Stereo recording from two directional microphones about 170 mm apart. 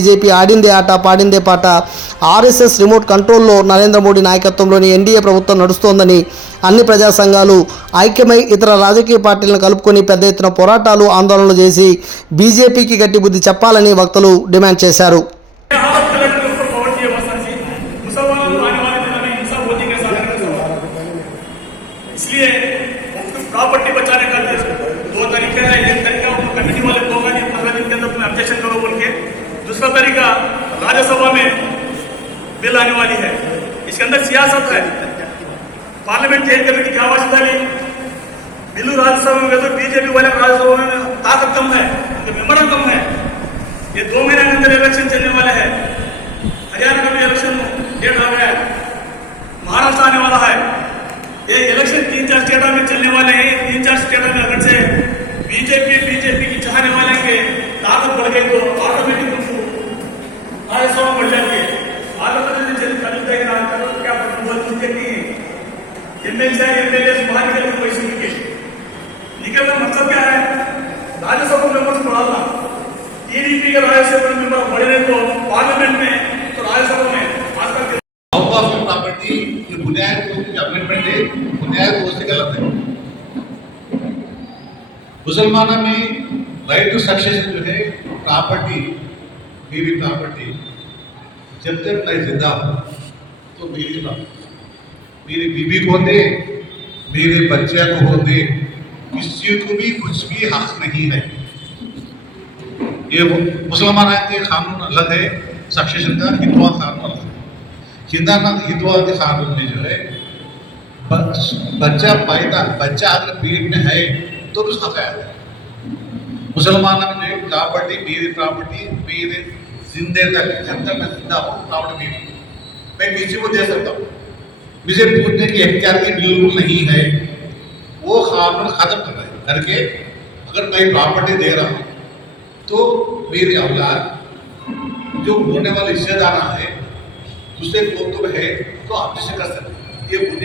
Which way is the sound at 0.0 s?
20° right (ahead or behind).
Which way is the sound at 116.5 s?
10° right (ahead or behind).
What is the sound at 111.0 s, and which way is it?
A man's voice, 25° right (ahead or behind).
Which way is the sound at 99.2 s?
35° left (ahead or behind).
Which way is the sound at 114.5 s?
15° right (ahead or behind).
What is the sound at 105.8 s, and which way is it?
A man's voice, 5° right (ahead or behind).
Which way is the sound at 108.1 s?
25° right (ahead or behind).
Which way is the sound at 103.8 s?
5° left (ahead or behind).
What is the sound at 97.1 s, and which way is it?
A man's voice, 20° left (ahead or behind).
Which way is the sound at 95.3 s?
5° left (ahead or behind).